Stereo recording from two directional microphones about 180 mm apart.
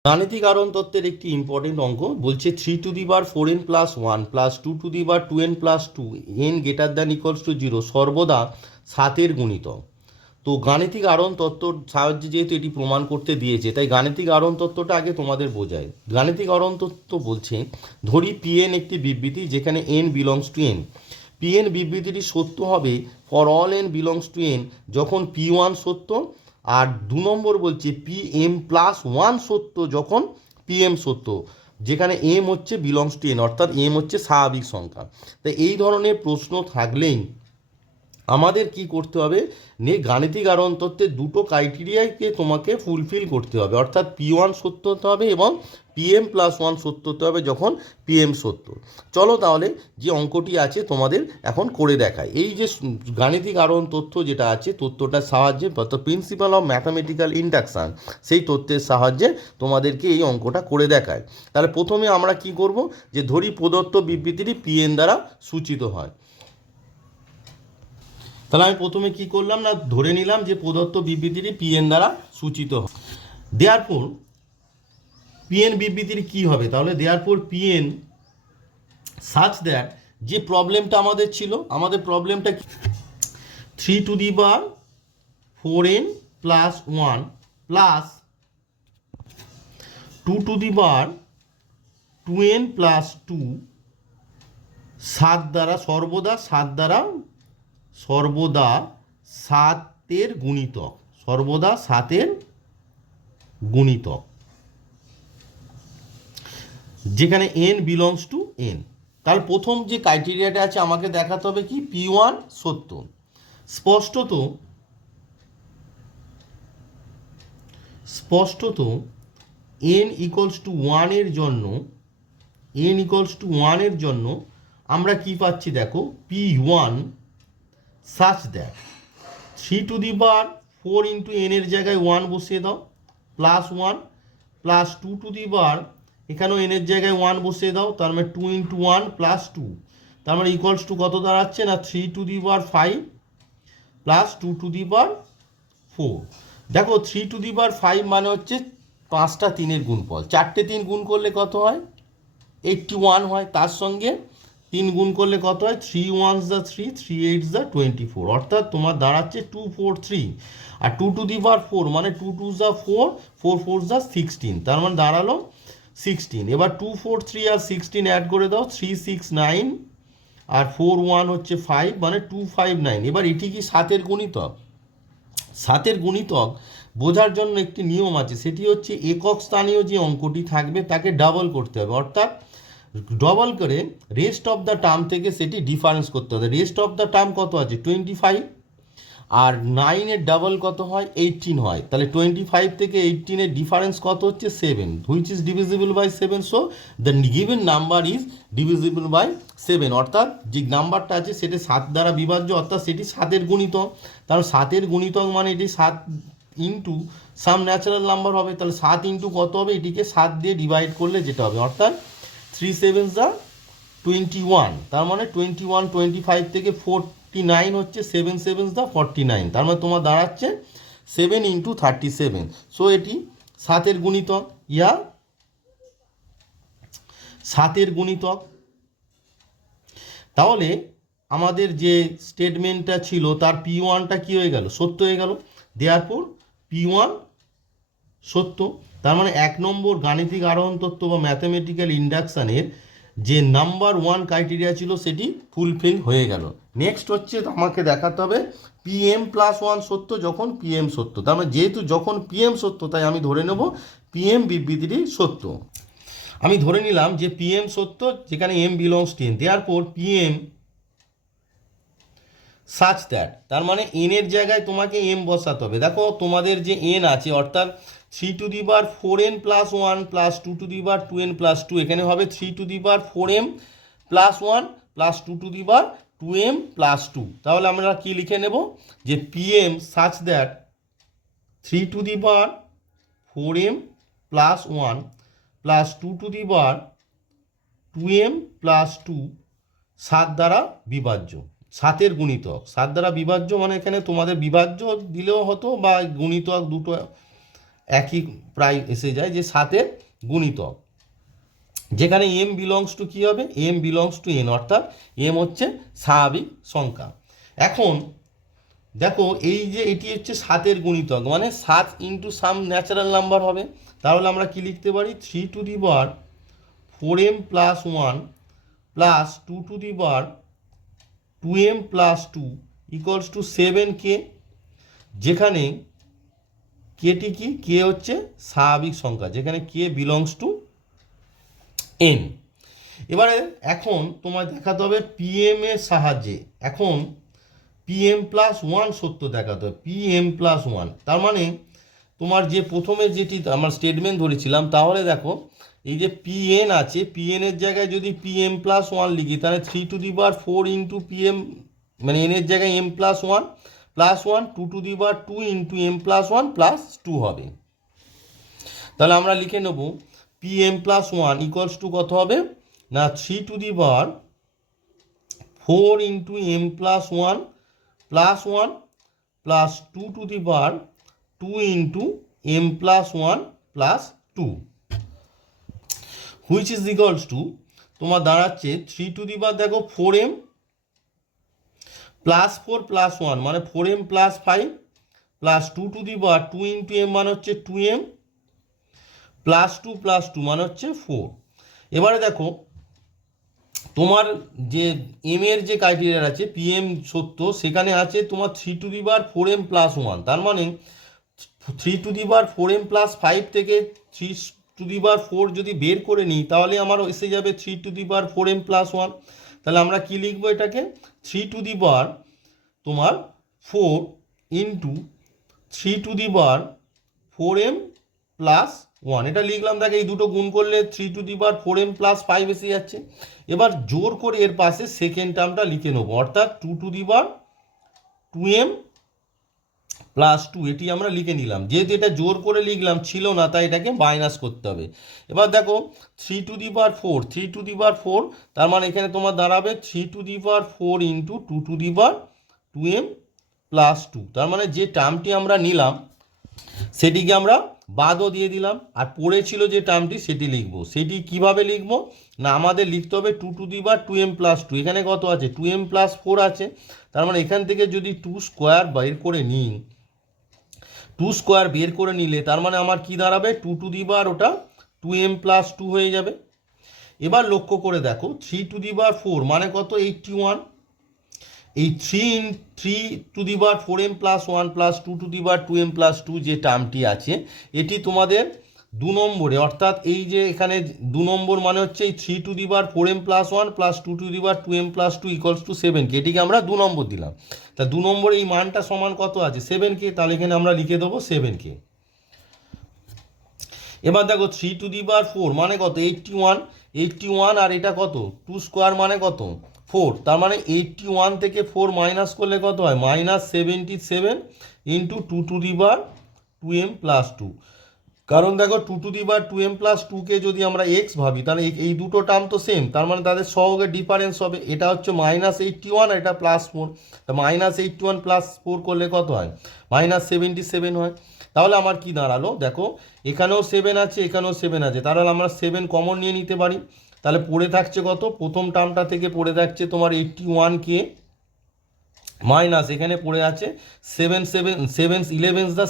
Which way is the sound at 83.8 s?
45° right (ahead or behind).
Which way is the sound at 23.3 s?
25° right (ahead or behind).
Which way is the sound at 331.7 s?
30° right (ahead or behind).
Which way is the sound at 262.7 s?
45° right (ahead or behind).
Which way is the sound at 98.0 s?
45° right (ahead or behind).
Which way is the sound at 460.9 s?
30° right (ahead or behind).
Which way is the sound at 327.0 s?
35° right (ahead or behind).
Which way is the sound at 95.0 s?
45° right (ahead or behind).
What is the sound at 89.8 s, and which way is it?
Speech, 45° right (ahead or behind).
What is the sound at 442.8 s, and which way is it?
Speech, 35° right (ahead or behind).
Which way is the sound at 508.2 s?
30° right (ahead or behind).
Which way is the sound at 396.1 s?
30° right (ahead or behind).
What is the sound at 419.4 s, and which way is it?
Speech, 35° right (ahead or behind).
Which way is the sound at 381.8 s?
40° right (ahead or behind).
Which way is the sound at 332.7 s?
40° right (ahead or behind).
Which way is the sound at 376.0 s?
40° right (ahead or behind).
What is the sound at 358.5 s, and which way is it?
Speech, 30° right (ahead or behind).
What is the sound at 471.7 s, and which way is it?
Speech, 35° right (ahead or behind).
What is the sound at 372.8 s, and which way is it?
Speech, 35° right (ahead or behind).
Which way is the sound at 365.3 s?
35° right (ahead or behind).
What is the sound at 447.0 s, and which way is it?
Speech, 35° right (ahead or behind).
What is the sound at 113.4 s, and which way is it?
Speech, 40° right (ahead or behind).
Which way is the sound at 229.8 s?
35° right (ahead or behind).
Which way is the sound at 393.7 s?
35° right (ahead or behind).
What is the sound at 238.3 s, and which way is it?
A man's voice, 40° right (ahead or behind).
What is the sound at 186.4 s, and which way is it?
A man's voice, 30° right (ahead or behind).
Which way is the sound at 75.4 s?
45° right (ahead or behind).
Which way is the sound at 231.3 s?
35° right (ahead or behind).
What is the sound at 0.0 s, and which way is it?
Speech, 30° right (ahead or behind).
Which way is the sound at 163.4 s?
35° right (ahead or behind).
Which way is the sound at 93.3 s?
50° right (ahead or behind).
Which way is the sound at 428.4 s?
35° right (ahead or behind).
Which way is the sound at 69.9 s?
40° right (ahead or behind).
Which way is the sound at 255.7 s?
45° right (ahead or behind).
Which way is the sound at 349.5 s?
30° right (ahead or behind).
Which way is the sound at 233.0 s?
35° right (ahead or behind).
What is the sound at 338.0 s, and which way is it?
Speech, 45° right (ahead or behind).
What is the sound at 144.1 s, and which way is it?
Speech, 35° right (ahead or behind).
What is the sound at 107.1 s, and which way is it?
Speech, 40° right (ahead or behind).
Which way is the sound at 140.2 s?
40° right (ahead or behind).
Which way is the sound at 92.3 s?
45° right (ahead or behind).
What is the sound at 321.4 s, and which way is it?
Speech, 40° right (ahead or behind).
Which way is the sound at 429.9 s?
35° right (ahead or behind).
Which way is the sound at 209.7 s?
30° right (ahead or behind).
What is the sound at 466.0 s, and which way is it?
Speech, 30° right (ahead or behind).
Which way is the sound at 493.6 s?
35° right (ahead or behind).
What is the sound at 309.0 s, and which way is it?
Speech, 45° right (ahead or behind).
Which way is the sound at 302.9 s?
35° right (ahead or behind).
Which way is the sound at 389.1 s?
40° right (ahead or behind).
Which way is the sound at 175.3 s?
35° right (ahead or behind).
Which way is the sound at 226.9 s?
35° right (ahead or behind).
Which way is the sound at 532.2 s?
30° right (ahead or behind).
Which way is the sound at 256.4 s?
50° right (ahead or behind).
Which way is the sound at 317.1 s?
40° right (ahead or behind).